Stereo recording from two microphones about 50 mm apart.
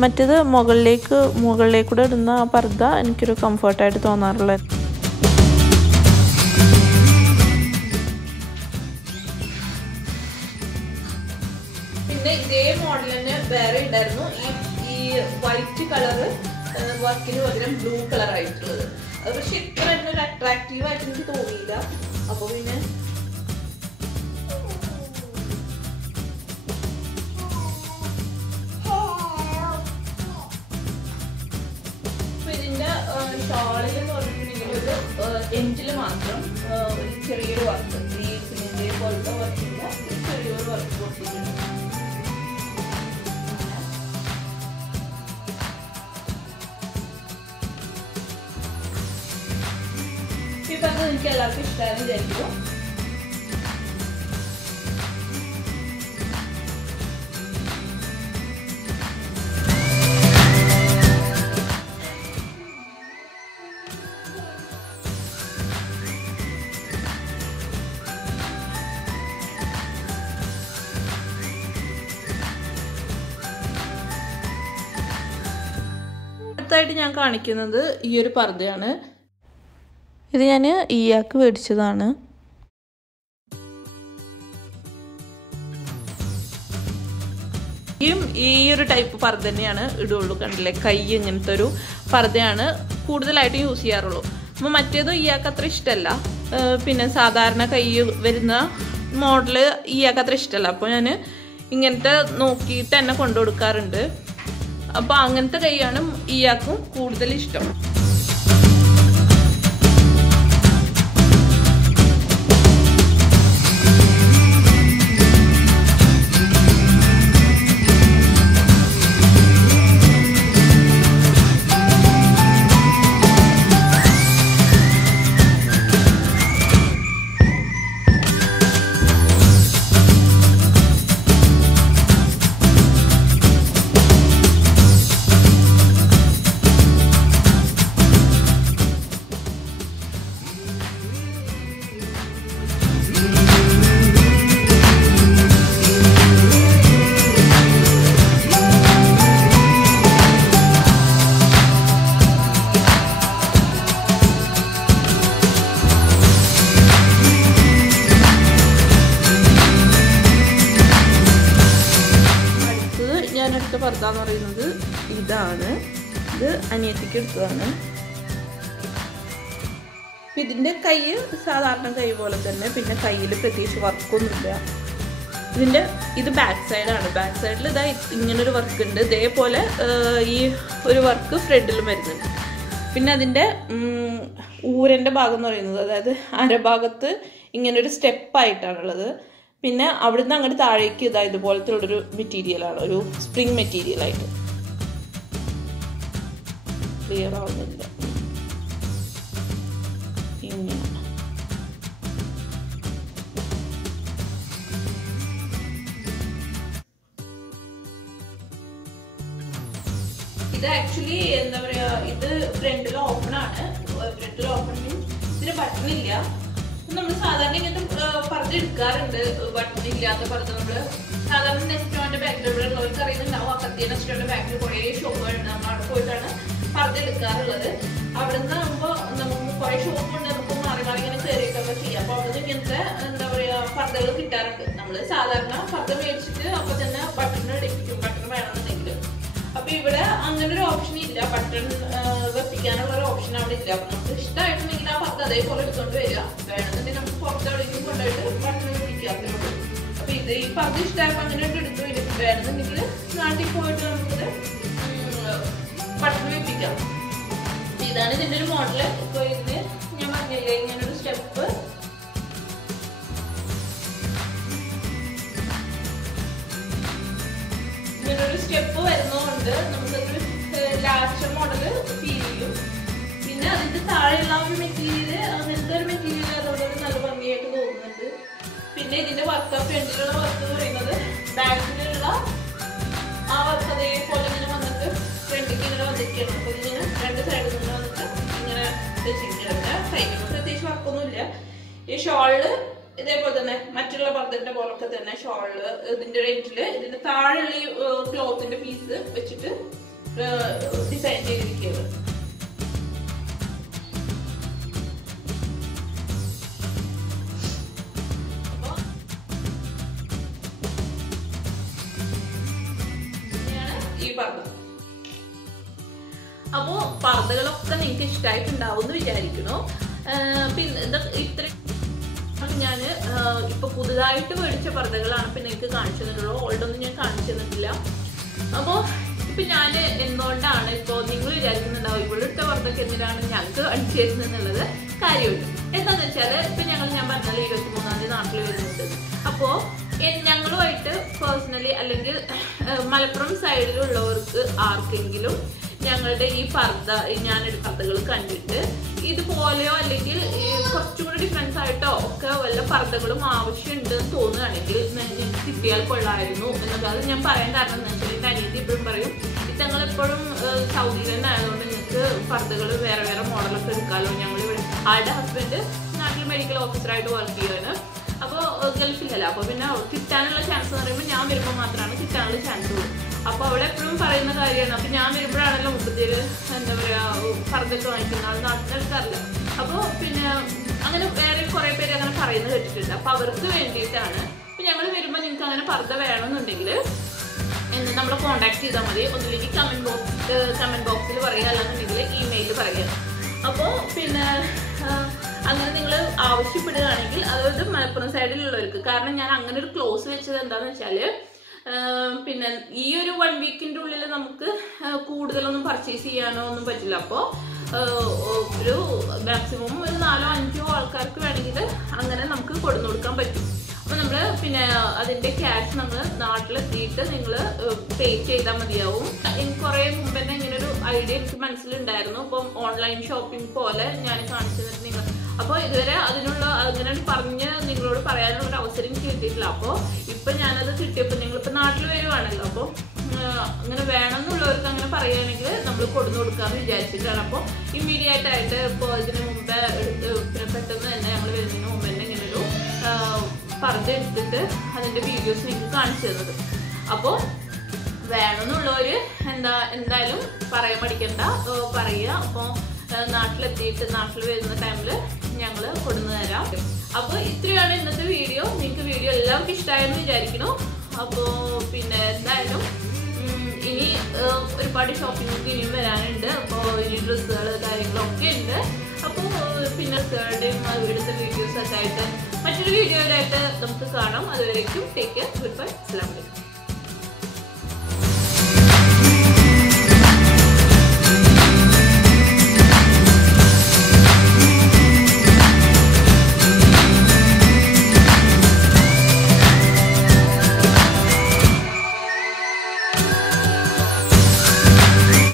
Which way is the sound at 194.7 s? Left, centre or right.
Centre.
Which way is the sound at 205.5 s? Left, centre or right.
Centre.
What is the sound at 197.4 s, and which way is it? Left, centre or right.
Music, centre.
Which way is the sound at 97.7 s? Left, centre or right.
Centre.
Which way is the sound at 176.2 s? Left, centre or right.
Centre.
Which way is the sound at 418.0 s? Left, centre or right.
Right.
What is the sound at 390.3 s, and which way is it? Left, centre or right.
A woman's voice, right.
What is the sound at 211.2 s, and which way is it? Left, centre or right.
Music, centre.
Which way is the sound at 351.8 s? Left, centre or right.
Right.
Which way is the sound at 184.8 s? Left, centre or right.
Right.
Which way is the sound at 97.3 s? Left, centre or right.
Centre.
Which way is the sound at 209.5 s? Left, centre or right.
Centre.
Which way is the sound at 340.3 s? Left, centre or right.
Right.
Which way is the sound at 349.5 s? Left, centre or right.
Right.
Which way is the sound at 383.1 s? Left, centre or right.
Right.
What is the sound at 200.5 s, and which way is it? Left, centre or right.
Music, centre.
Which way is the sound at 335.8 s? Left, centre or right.
Right.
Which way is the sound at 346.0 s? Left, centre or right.
Right.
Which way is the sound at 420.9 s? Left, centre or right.
Right.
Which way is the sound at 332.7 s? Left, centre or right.
Right.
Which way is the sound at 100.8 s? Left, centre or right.
Right.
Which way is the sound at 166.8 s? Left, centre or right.
Right.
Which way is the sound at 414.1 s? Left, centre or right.
Right.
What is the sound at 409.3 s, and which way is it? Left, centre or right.
A woman's voice, right.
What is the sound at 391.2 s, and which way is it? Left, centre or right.
Speech, right.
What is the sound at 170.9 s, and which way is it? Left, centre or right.
Speech, right.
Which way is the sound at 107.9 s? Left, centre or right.
Centre.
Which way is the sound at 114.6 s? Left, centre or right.
Centre.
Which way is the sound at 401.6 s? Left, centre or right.
Right.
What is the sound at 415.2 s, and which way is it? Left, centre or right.
A woman's voice, right.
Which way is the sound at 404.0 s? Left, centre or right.
Right.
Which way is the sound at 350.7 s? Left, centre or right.
Right.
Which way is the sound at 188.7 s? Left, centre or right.
Right.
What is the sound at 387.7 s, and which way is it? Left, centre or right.
Speech, right.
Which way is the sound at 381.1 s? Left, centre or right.
Right.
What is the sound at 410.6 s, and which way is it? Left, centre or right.
Speech, right.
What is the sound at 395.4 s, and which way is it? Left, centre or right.
A woman's voice, right.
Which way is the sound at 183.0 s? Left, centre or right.
Right.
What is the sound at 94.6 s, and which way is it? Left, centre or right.
Speech, right.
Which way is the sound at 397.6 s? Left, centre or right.
Right.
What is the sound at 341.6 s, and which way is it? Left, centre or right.
A woman's voice, right.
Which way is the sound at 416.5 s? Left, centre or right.
Right.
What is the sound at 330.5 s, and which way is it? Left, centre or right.
Music, right.